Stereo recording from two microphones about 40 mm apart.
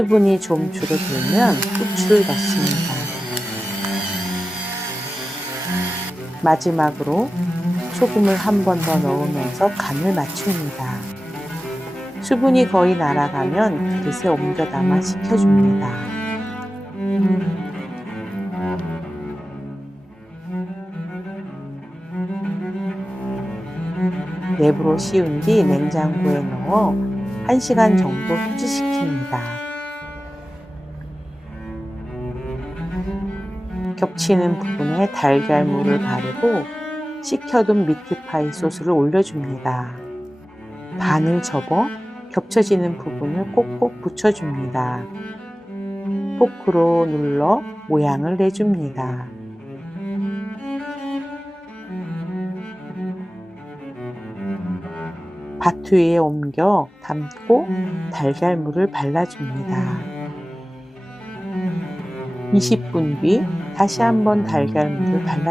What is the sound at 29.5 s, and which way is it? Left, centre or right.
Music, left.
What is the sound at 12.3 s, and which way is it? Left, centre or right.
Speech, centre.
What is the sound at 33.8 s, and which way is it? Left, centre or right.
Music, centre.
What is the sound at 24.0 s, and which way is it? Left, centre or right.
Cello, centre.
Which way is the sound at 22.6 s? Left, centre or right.
Centre.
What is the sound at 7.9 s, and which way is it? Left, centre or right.
Speech, centre.